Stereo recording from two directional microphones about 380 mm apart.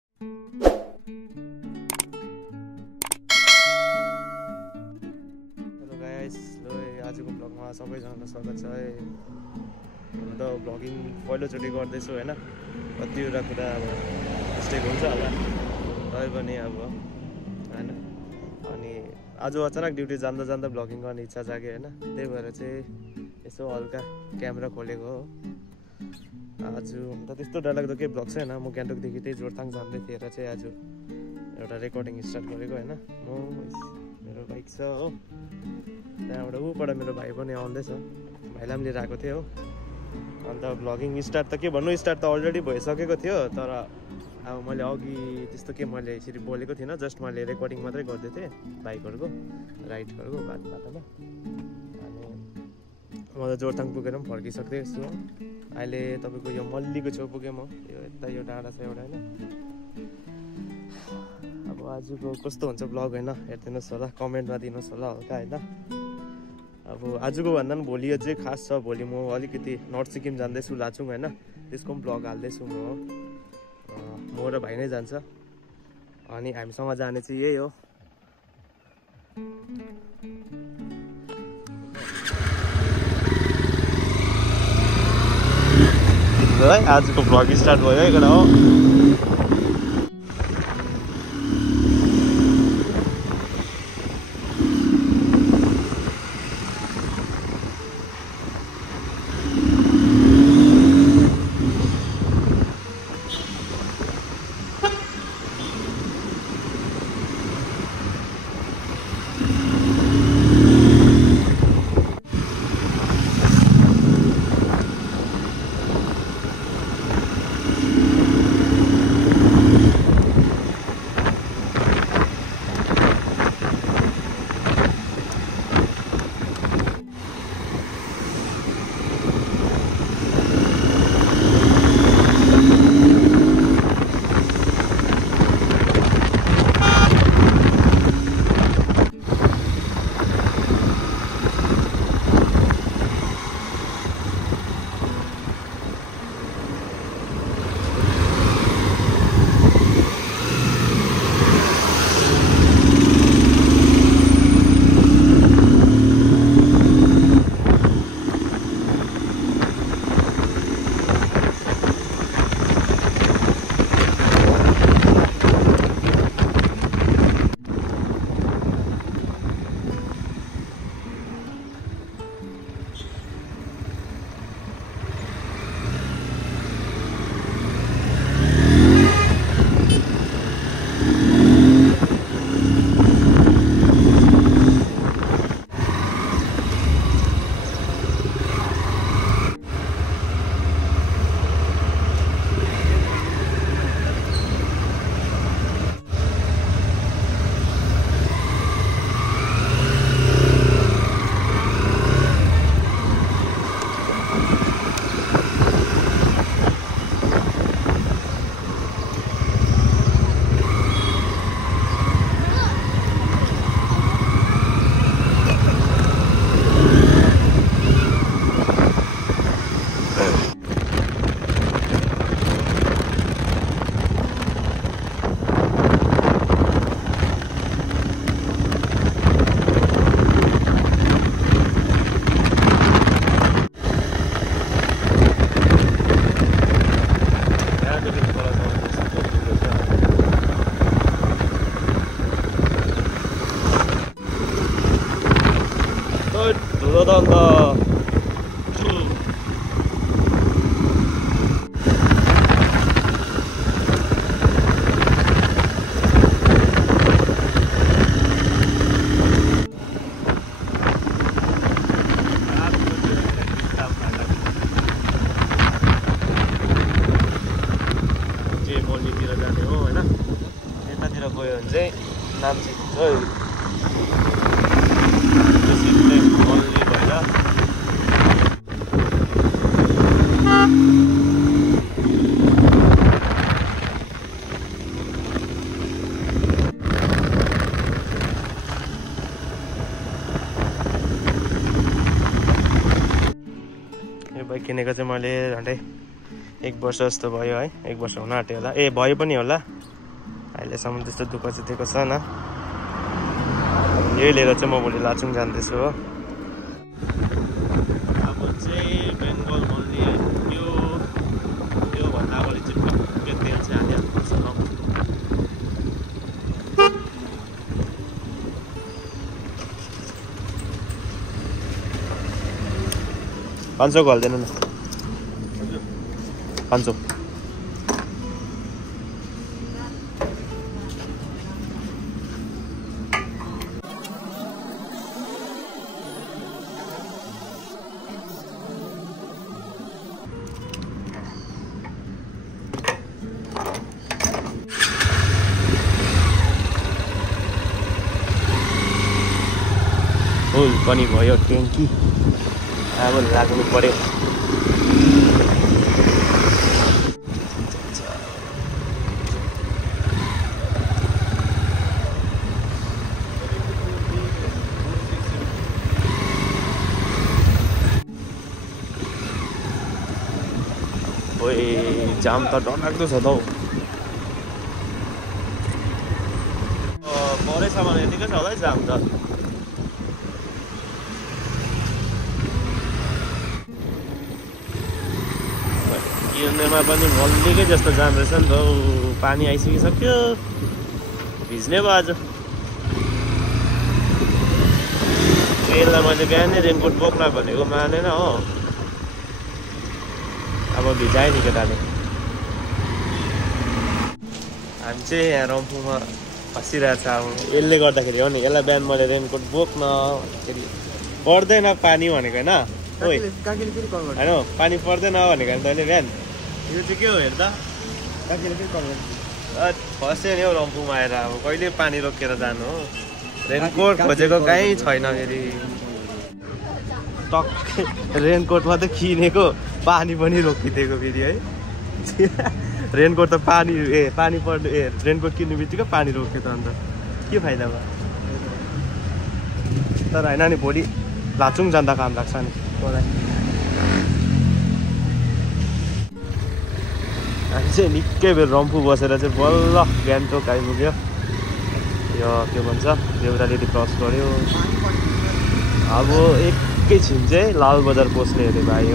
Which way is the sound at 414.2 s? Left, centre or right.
Centre.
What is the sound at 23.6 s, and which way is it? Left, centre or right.
Speech, centre.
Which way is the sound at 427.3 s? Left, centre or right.
Centre.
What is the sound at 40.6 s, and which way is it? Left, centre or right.
Speech, centre.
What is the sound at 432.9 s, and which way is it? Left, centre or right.
Speech, centre.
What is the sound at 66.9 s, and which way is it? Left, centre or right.
Speech, centre.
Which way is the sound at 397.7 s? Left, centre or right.
Centre.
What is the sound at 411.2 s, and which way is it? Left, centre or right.
Speech, centre.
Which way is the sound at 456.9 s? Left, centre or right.
Centre.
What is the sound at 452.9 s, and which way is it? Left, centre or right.
Speech, centre.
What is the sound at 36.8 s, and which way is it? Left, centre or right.
Speech, centre.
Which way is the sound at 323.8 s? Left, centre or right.
Centre.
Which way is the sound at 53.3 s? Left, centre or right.
Centre.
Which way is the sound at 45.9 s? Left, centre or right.
Centre.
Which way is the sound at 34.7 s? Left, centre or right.
Centre.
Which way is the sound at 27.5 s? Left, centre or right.
Centre.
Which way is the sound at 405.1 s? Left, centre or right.
Centre.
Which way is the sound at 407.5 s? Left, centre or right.
Centre.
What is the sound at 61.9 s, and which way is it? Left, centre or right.
Speech, centre.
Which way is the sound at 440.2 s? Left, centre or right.
Centre.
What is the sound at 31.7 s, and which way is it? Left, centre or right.
Speech, centre.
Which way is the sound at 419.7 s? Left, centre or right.
Centre.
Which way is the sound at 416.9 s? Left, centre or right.
Centre.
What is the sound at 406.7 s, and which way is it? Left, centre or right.
Speech, centre.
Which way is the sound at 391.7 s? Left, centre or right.
Centre.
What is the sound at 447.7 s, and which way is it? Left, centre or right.
Speech, centre.